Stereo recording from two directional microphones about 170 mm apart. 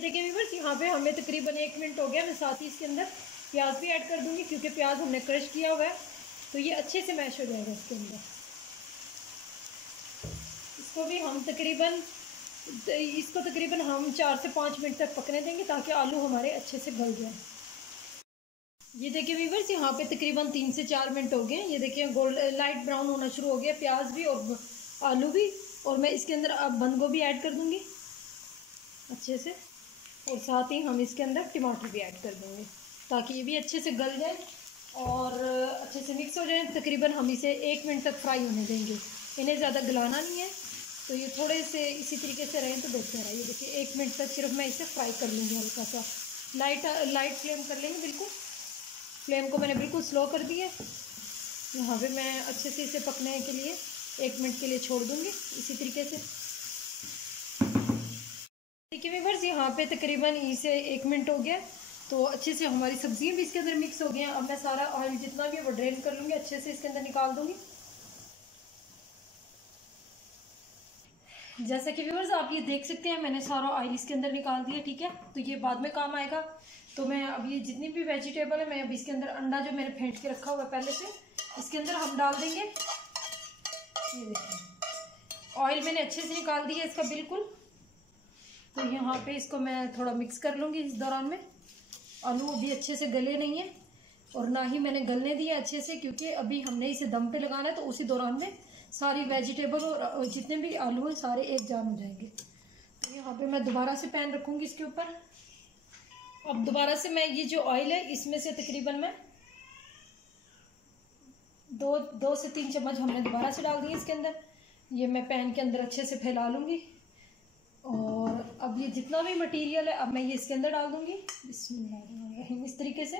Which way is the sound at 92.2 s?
25° right (ahead or behind).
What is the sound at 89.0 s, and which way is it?
A woman's voice, centre (ahead or behind).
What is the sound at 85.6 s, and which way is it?
A woman's voice, centre (ahead or behind).